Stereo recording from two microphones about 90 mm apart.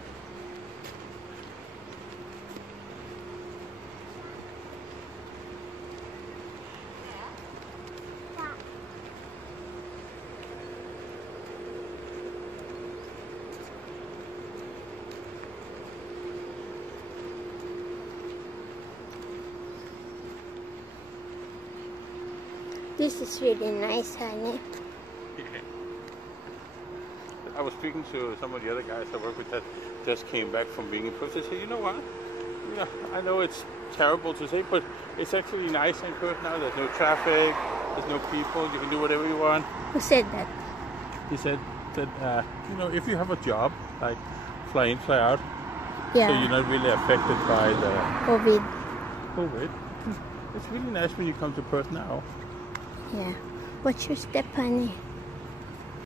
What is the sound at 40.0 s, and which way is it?
Speech, 25° left (ahead or behind).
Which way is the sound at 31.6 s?
30° left (ahead or behind).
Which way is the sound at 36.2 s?
40° left (ahead or behind).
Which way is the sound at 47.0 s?
35° right (ahead or behind).